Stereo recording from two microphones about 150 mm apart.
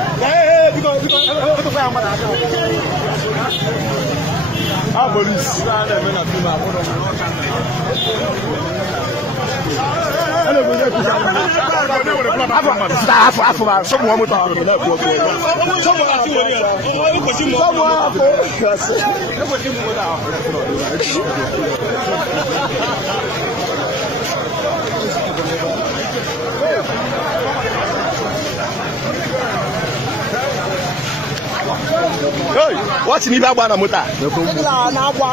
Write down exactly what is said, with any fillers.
Eh, because because ah, police. Hello, go there. After after someone will talk about that. Hey, what's in the back of the motor?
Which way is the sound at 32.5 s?
5° right (ahead or behind).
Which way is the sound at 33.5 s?
20° right (ahead or behind).